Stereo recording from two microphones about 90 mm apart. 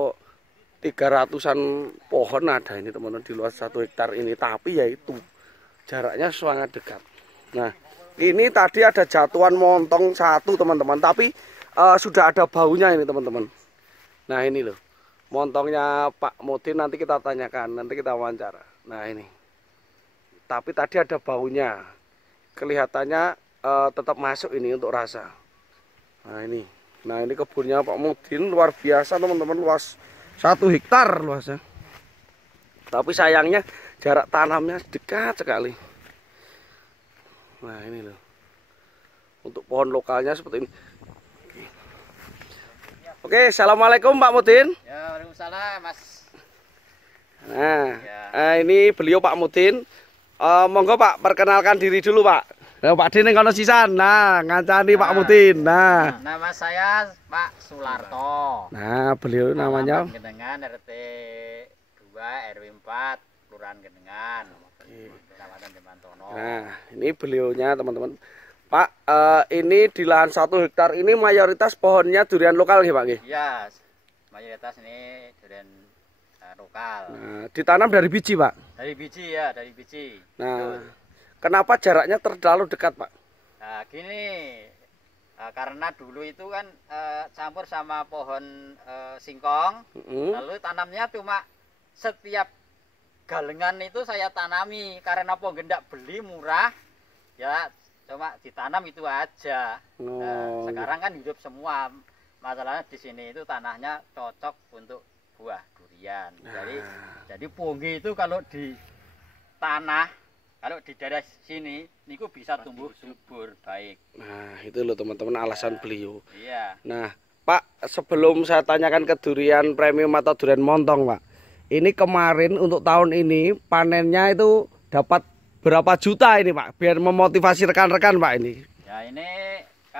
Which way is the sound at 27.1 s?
30° right (ahead or behind).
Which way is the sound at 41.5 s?
30° right (ahead or behind).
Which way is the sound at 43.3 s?
25° right (ahead or behind).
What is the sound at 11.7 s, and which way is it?
Speech, 25° right (ahead or behind).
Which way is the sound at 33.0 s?
15° right (ahead or behind).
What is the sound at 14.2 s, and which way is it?
Speech, 10° right (ahead or behind).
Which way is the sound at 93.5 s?
10° right (ahead or behind).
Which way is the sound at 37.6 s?
20° right (ahead or behind).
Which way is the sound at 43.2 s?
35° right (ahead or behind).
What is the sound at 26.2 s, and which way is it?
Speech, 40° right (ahead or behind).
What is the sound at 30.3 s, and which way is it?
Speech, 15° right (ahead or behind).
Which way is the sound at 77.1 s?
15° right (ahead or behind).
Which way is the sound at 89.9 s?
25° right (ahead or behind).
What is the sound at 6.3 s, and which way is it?
Speech, 80° right.